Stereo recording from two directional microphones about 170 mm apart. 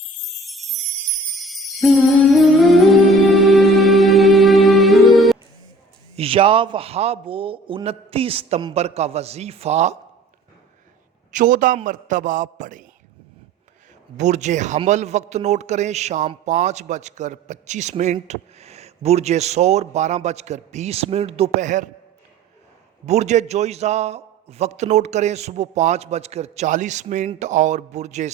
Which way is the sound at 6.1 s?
35° right (ahead or behind).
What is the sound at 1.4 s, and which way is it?
Jingle bell, centre (ahead or behind).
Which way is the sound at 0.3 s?
Centre (ahead or behind).